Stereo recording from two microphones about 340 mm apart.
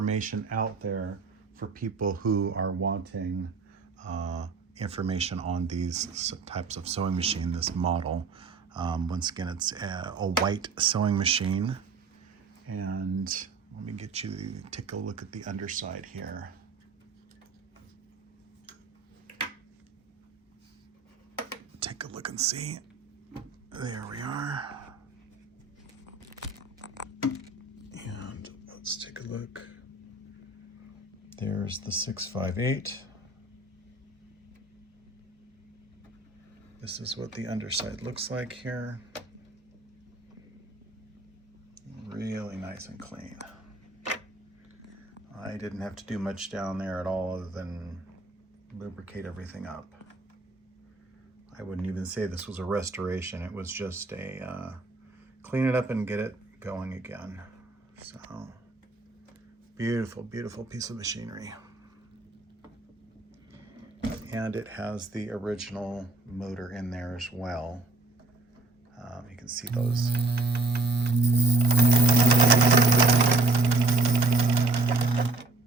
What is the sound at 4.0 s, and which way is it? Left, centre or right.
Speech, right.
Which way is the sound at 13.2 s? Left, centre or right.
Right.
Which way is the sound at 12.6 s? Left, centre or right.
Right.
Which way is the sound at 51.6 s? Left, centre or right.
Centre.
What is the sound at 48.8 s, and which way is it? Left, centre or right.
Speech, centre.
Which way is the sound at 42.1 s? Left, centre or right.
Centre.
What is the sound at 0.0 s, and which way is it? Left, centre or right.
Speech, right.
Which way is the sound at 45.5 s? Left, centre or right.
Centre.